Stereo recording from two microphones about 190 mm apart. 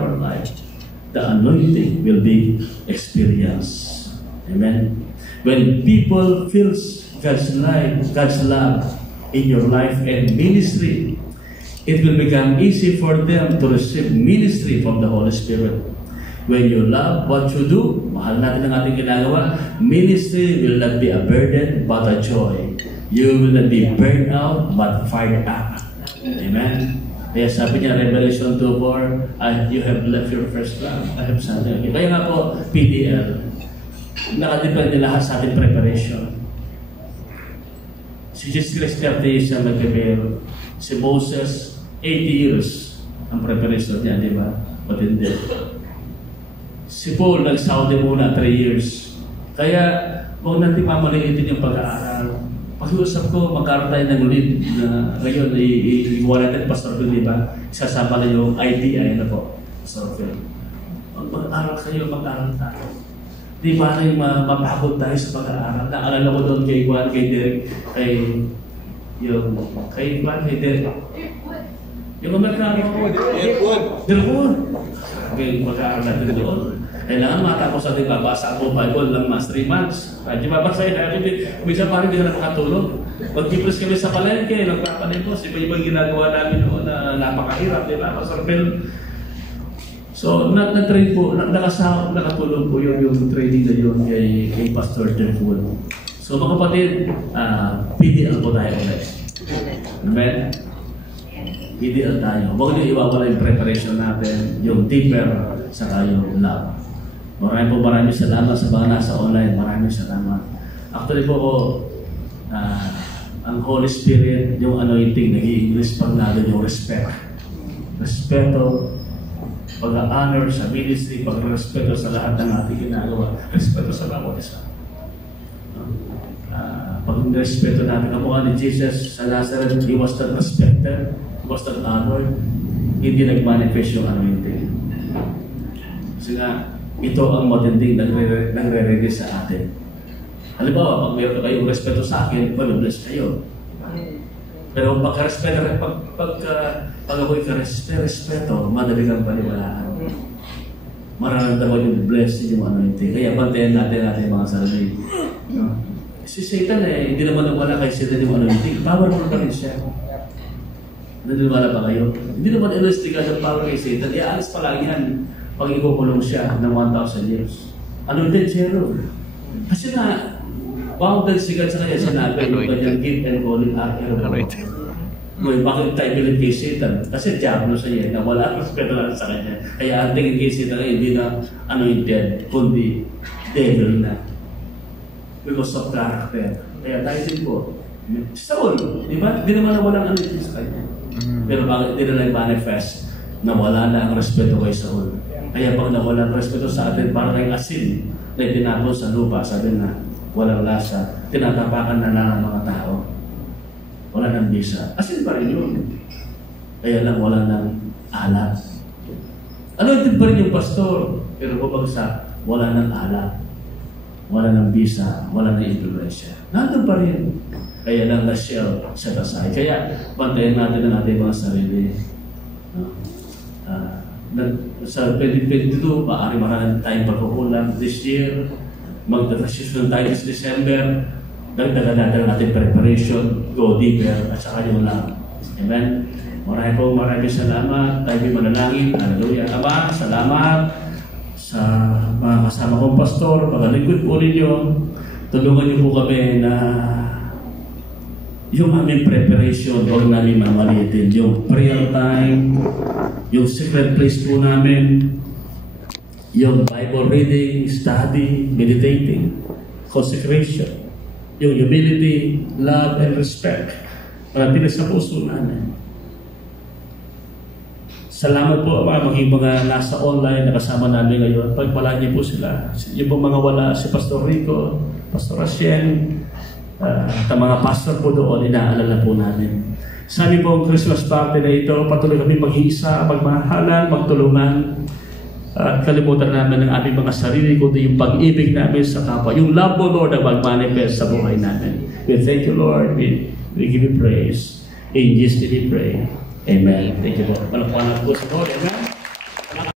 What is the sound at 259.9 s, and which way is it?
A man's voice, 45° left (ahead or behind).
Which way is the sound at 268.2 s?
50° left (ahead or behind).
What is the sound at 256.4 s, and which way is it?
A man's voice, 50° left (ahead or behind).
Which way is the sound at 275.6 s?
20° left (ahead or behind).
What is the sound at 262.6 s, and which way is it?
A man's voice, 50° left (ahead or behind).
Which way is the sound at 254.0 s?
55° left (ahead or behind).